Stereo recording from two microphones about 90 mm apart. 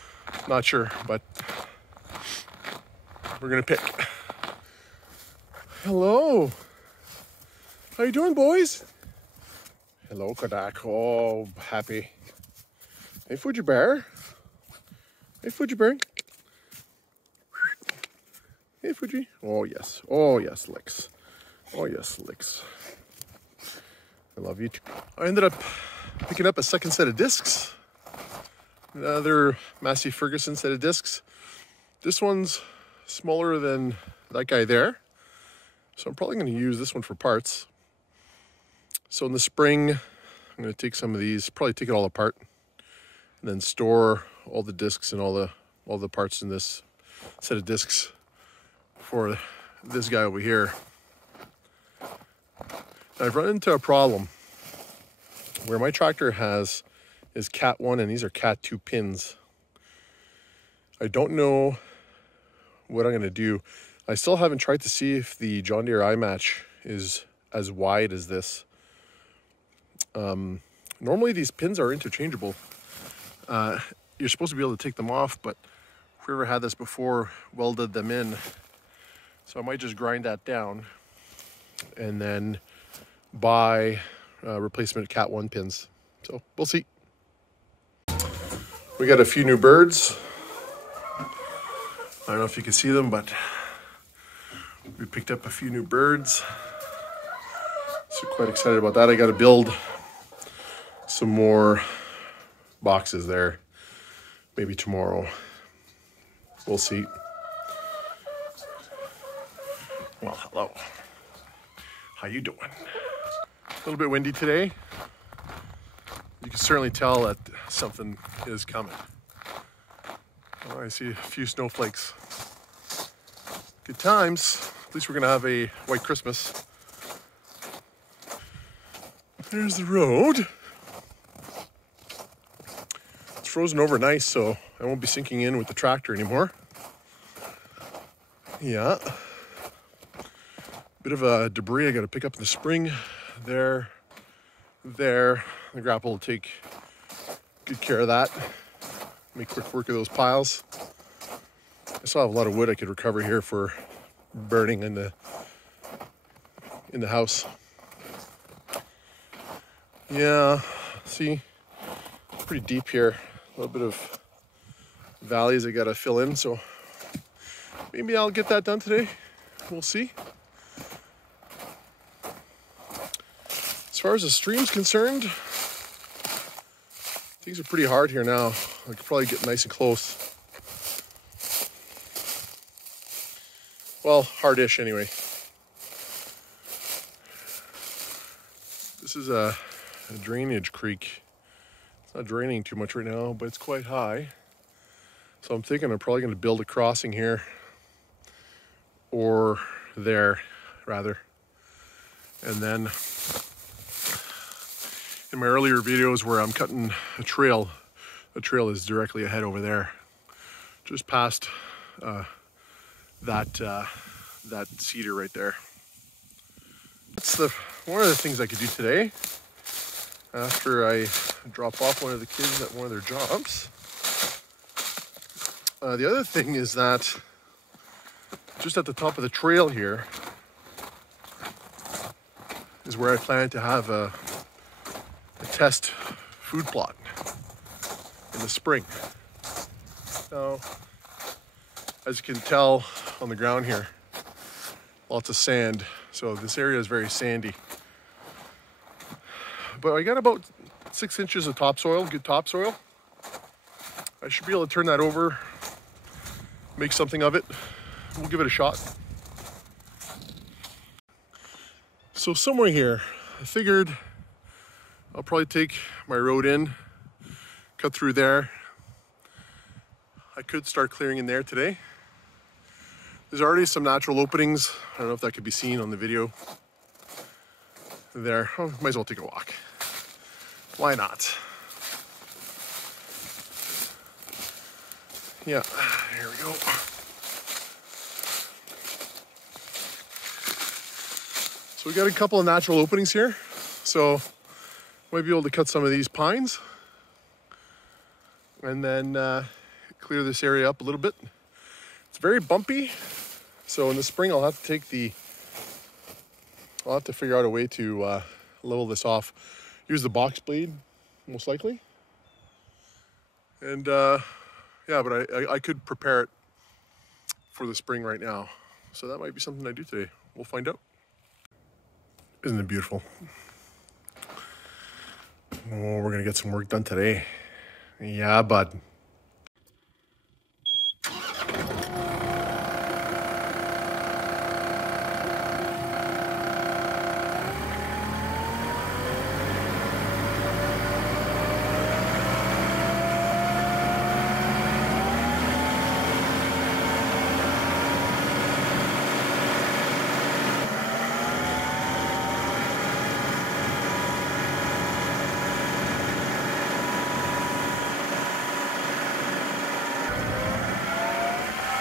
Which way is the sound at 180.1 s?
5° right (ahead or behind).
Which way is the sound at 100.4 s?
25° right (ahead or behind).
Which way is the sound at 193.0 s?
5° right (ahead or behind).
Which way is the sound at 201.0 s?
30° right (ahead or behind).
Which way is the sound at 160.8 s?
20° right (ahead or behind).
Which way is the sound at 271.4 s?
25° right (ahead or behind).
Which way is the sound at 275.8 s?
45° right (ahead or behind).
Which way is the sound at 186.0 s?
Centre (ahead or behind).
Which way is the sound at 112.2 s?
10° right (ahead or behind).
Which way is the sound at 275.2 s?
65° right (ahead or behind).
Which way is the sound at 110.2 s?
20° right (ahead or behind).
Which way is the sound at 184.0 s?
45° right (ahead or behind).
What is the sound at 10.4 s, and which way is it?
Speech, 5° right (ahead or behind).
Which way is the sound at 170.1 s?
Centre (ahead or behind).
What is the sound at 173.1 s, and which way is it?
Zipper, 35° right (ahead or behind).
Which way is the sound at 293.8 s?
35° right (ahead or behind).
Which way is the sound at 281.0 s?
40° right (ahead or behind).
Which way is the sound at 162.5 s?
15° right (ahead or behind).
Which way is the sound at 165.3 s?
25° right (ahead or behind).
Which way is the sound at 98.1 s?
20° right (ahead or behind).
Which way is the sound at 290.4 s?
5° left (ahead or behind).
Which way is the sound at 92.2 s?
20° right (ahead or behind).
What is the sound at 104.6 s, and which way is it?
Speech, 30° right (ahead or behind).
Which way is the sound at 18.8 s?
15° right (ahead or behind).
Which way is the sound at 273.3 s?
30° right (ahead or behind).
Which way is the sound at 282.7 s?
5° right (ahead or behind).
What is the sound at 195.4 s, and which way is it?
Speech, 15° right (ahead or behind).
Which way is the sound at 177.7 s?
35° right (ahead or behind).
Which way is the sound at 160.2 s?
30° right (ahead or behind).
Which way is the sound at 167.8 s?
15° right (ahead or behind).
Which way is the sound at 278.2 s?
30° right (ahead or behind).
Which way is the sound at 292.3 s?
50° right (ahead or behind).